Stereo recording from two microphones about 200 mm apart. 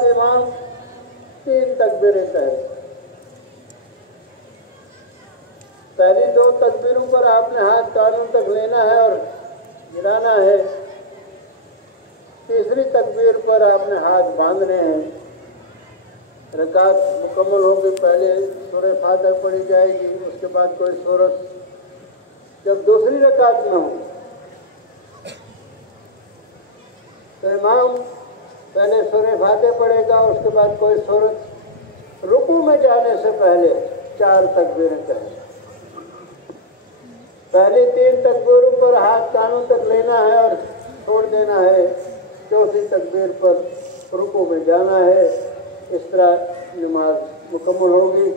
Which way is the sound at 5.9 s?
65° left (ahead or behind).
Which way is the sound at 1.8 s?
60° left (ahead or behind).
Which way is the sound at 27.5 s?
65° left (ahead or behind).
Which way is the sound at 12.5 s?
60° left (ahead or behind).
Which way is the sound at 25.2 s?
60° right (ahead or behind).